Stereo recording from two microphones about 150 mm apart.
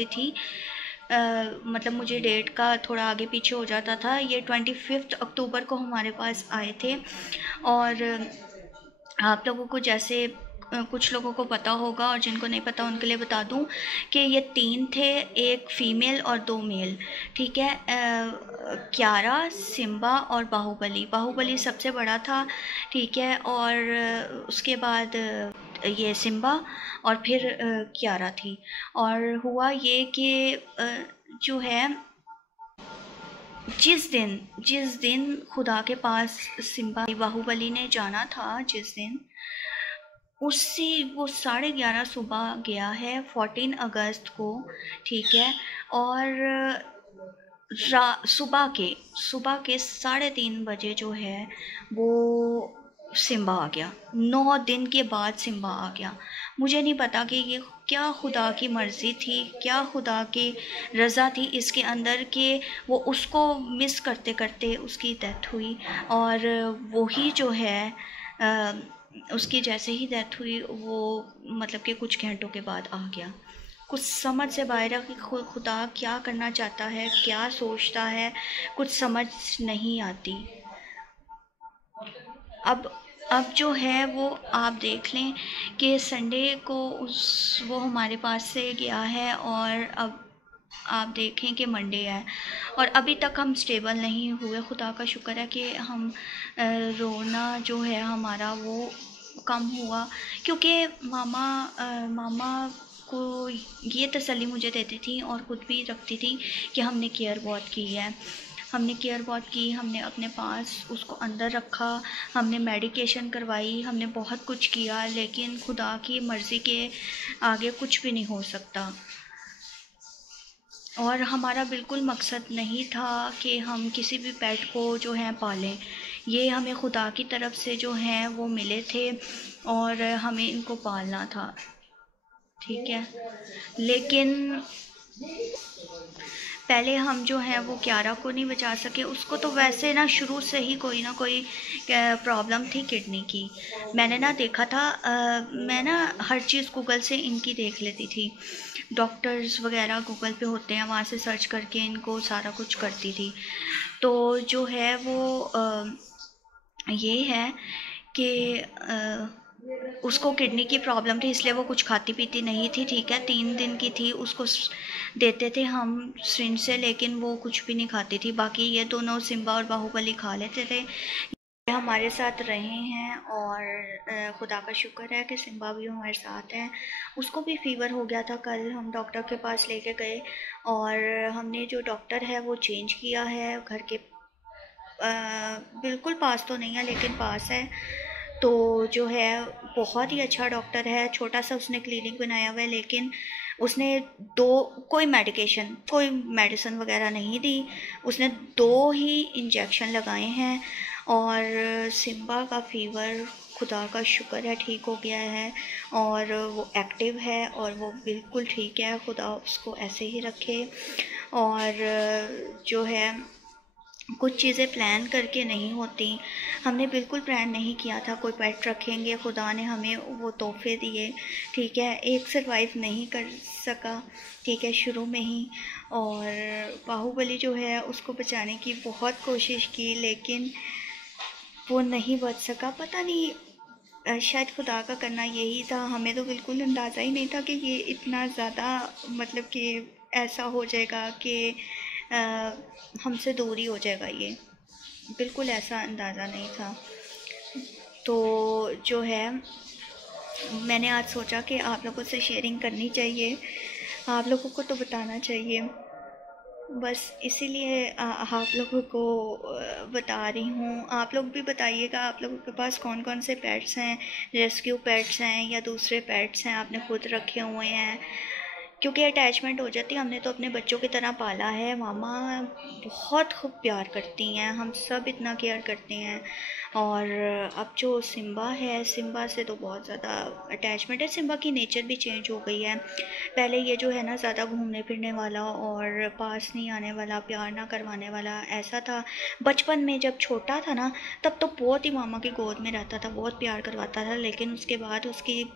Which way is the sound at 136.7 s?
10° right (ahead or behind).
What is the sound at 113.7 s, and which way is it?
A woman's voice, centre (ahead or behind).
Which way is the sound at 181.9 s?
10° right (ahead or behind).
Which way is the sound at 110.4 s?
10° left (ahead or behind).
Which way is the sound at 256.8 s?
10° right (ahead or behind).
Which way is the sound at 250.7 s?
5° right (ahead or behind).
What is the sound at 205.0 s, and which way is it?
A woman's voice, 10° right (ahead or behind).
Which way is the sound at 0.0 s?
10° right (ahead or behind).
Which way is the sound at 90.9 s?
5° right (ahead or behind).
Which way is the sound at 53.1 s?
5° right (ahead or behind).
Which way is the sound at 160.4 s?
5° right (ahead or behind).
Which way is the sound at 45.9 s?
5° right (ahead or behind).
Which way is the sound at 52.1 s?
15° left (ahead or behind).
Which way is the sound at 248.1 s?
15° left (ahead or behind).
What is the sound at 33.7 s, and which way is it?
Speech, 10° right (ahead or behind).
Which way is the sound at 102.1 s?
10° left (ahead or behind).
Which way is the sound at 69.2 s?
5° right (ahead or behind).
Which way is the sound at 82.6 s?
5° right (ahead or behind).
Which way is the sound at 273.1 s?
5° right (ahead or behind).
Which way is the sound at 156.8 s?
5° right (ahead or behind).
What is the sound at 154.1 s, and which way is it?
Speech, 5° left (ahead or behind).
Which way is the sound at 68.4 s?
5° right (ahead or behind).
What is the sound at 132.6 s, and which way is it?
A woman's voice, 5° right (ahead or behind).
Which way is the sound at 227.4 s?
5° right (ahead or behind).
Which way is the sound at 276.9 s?
5° right (ahead or behind).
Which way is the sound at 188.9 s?
10° right (ahead or behind).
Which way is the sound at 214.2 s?
10° right (ahead or behind).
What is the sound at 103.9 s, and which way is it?
Speech, 5° right (ahead or behind).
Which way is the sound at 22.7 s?
5° right (ahead or behind).